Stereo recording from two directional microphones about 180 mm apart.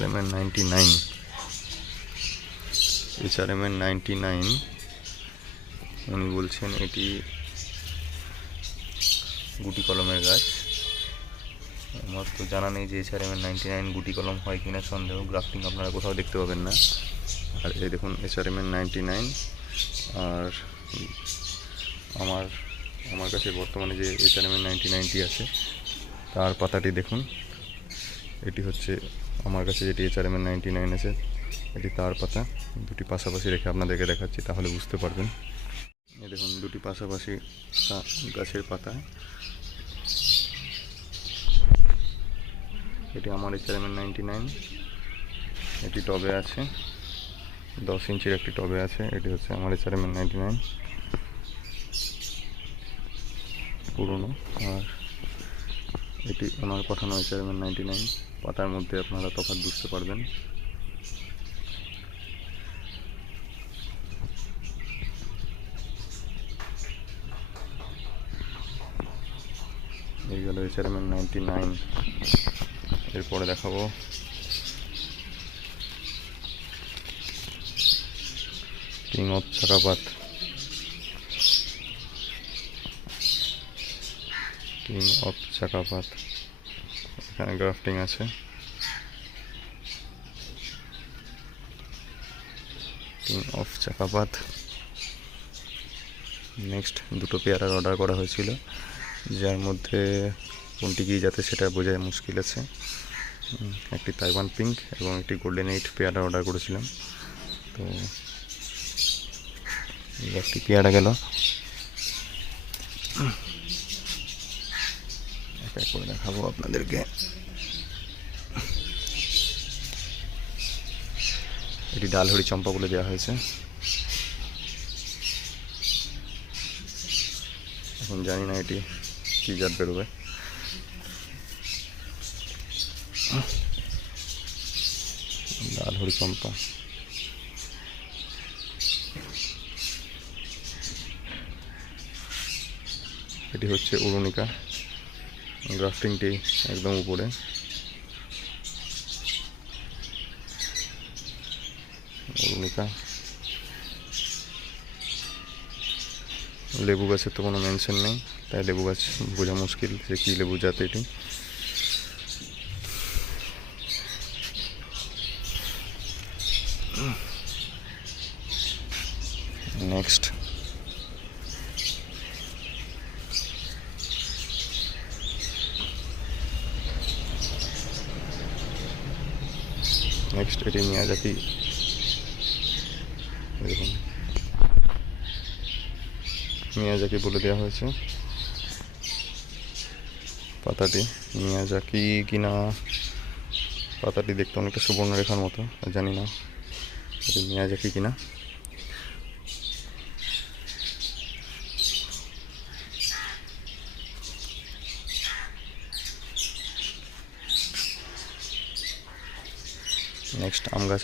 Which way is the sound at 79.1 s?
5° left (ahead or behind).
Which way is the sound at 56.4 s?
Centre (ahead or behind).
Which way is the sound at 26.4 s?
5° right (ahead or behind).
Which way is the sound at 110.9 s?
20° left (ahead or behind).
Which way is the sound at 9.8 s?
10° left (ahead or behind).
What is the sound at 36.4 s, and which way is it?
Speech, centre (ahead or behind).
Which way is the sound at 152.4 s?
5° left (ahead or behind).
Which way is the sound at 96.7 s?
10° right (ahead or behind).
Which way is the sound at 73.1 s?
5° right (ahead or behind).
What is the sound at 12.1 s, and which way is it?
Speech, 10° left (ahead or behind).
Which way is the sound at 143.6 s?
5° right (ahead or behind).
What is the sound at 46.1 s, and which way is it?
Speech, 5° left (ahead or behind).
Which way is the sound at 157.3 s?
10° left (ahead or behind).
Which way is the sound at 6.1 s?
Centre (ahead or behind).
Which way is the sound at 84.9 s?
10° left (ahead or behind).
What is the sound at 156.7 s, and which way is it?
Speech, 5° right (ahead or behind).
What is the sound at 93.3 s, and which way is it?
Speech, 5° left (ahead or behind).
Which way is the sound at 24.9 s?
5° right (ahead or behind).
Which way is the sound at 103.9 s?
5° left (ahead or behind).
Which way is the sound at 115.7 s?
Centre (ahead or behind).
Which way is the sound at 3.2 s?
Centre (ahead or behind).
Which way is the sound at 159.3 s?
10° left (ahead or behind).